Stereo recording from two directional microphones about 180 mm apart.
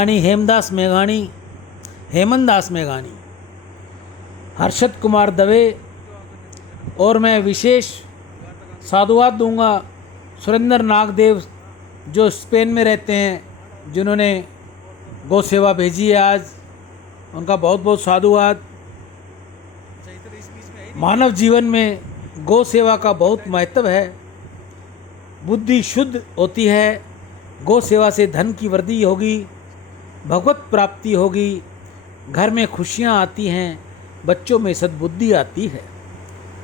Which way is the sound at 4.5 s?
35° left (ahead or behind).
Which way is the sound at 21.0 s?
35° left (ahead or behind).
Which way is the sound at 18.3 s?
40° left (ahead or behind).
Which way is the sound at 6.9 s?
35° left (ahead or behind).